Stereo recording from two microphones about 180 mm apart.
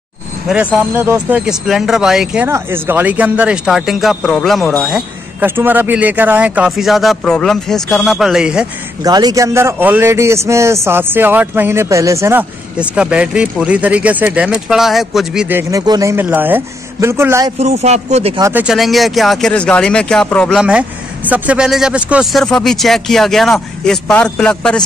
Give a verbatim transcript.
मेरे सामने दोस्तों एक स्प्लेंडर बाइक है ना, इस गाड़ी के अंदर स्टार्टिंग का प्रॉब्लम हो रहा है। कस्टमर अभी लेकर आए हैं, काफ़ी ज़्यादा प्रॉब्लम फेस करना पड़ रही है। गाड़ी के अंदर ऑलरेडी इसमें सात से आठ महीने पहले से ना इसका बैटरी पूरी तरीके से डैमेज पड़ा है, कुछ भी देखने को नहीं मिल रहा है। बिल्कुल लाइव प्रूफ आपको दिखाते चलेंगे कि आखिर इस गाड़ी में क्या प्रॉब्लम है। सबसे पहले जब इसको सिर्फ अभी चेक किया गया ना, इस स्पार्क प्लग पर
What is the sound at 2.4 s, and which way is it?
Speech, 15° right (ahead or behind).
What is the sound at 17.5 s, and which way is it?
A man's voice, 35° right (ahead or behind).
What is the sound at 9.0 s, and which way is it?
A man's voice, 20° right (ahead or behind).